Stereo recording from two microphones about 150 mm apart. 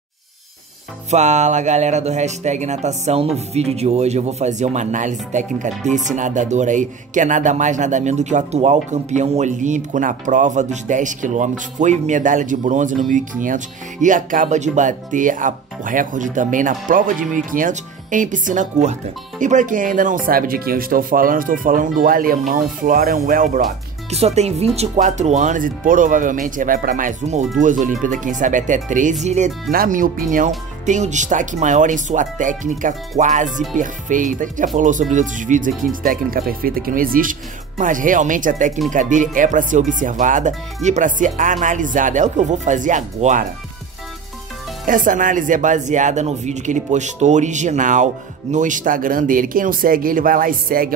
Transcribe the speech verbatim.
Fala galera do Hashtag Natação, no vídeo de hoje eu vou fazer uma análise técnica desse nadador aí, que é nada mais nada menos do que o atual campeão olímpico na prova dos dez quilômetros, foi medalha de bronze no mil e quinhentos e acaba de bater a, o recorde também na prova de mil e quinhentos em piscina curta. E para quem ainda não sabe de quem eu estou falando, estou falando do alemão Florian Wellbrock, que só tem vinte e quatro anos e provavelmente vai para mais uma ou duas Olimpíadas, quem sabe até treze, e ele, na minha opinião, tem um destaque maior em sua técnica quase perfeita. A gente já falou sobre outros vídeos aqui de técnica perfeita que não existe, mas realmente a técnica dele é para ser observada e para ser analisada. É o que eu vou fazer agora. Essa análise é baseada no vídeo que ele postou original no Instagram dele. Quem não segue ele, vai lá e segue.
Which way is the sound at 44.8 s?
60° right (ahead or behind).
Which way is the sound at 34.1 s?
60° right (ahead or behind).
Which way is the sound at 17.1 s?
65° right (ahead or behind).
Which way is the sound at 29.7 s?
70° right (ahead or behind).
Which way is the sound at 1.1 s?
50° right (ahead or behind).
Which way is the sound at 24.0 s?
45° right (ahead or behind).